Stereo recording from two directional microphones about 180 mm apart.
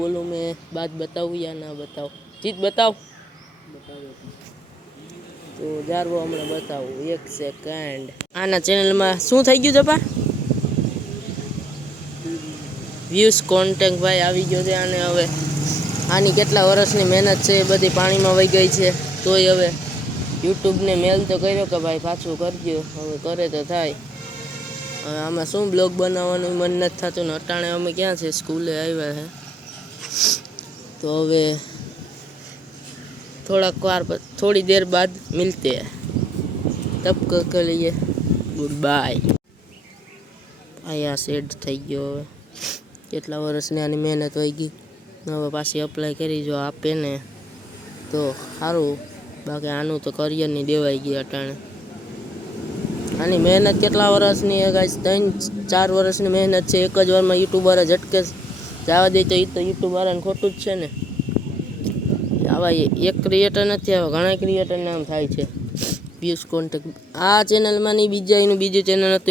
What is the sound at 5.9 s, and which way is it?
Speech, 15° left (ahead or behind).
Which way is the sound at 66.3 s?
15° left (ahead or behind).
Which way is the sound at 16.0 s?
20° left (ahead or behind).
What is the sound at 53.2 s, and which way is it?
Speech, 15° left (ahead or behind).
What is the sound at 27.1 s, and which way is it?
Speech, centre (ahead or behind).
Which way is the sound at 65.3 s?
10° right (ahead or behind).